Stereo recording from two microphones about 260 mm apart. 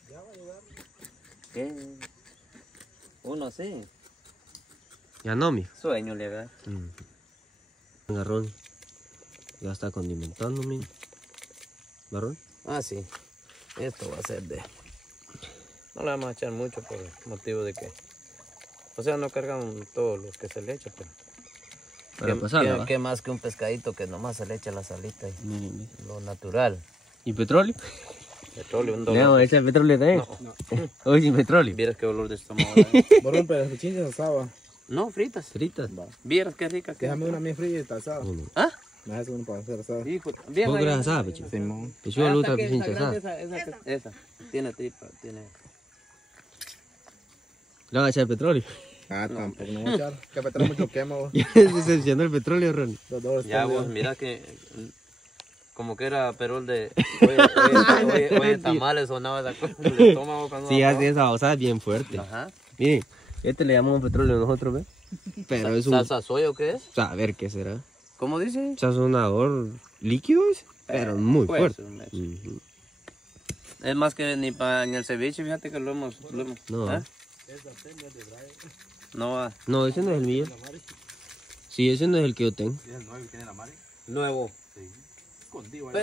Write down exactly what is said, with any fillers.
Ya va a llegar. ¿Qué? Uno sí. Ya no, mijo. Sueño le da. Mm. Garrón. Ya está condimentando, mijo. ¿Garrón? Ah, sí. Esto va a ser de... No le vamos a echar mucho por el motivo de que... O sea, no cargamos todos los que se le echa, pero... Pero ¿Qué, pasarla, ¿qué, ¿Qué más que un pescadito que nomás se le echa la salita y miren, miren. Lo natural? ¿Y petróleo? Petróleo, un dólar. No, ese es petróleo de él. No, no. Hoy sin petróleo. Vieras qué olor de estómago. Borrón, pero las chinchas asadas. No, fritas. Fritas. Va. Vieras qué rica. Que Déjame una mía fría y está asada. ¿Ah? Me hace uno para hacer asada. Hijo, bien. ¿Vos querés asada, pecho? Simón. Pecho a la otra chincha asada. Esa, esa, esa. Tiene tripa, tiene... ¿Le vas a echar petróleo? Ah, no, tampoco no voy a echar. Que petróleo mucho quema, vos. Ya se encendió el petróleo, Ron. Ya, vos, mira que... Como que era perol de... Oye, oye, oye, oye tamales sonaba esa cosa del estómago cuando... Sí, así esa babosada es bien fuerte. Ajá. Miren, este le llamamos petróleo nosotros, ¿ves? Pero es un... ¿Salsa soya o qué es? A ver, ¿qué será? ¿Cómo dice? Sazonador líquido, ¿es? Pero muy pues, fuerte. Uh-huh. Es más que ni para en el ceviche, fíjate que lo hemos... Lo hemos no. ¿Eh? No va. No, ese no es el mío. Sí, ese no es el que yo tengo. ¿Es el nuevo que tiene la Mari? Nuevo. Sí. Contigo,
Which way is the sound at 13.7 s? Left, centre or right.
Centre.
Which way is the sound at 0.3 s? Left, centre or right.
Centre.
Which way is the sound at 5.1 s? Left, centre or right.
Centre.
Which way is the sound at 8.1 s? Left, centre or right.
Centre.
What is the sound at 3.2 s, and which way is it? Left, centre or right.
Speech, centre.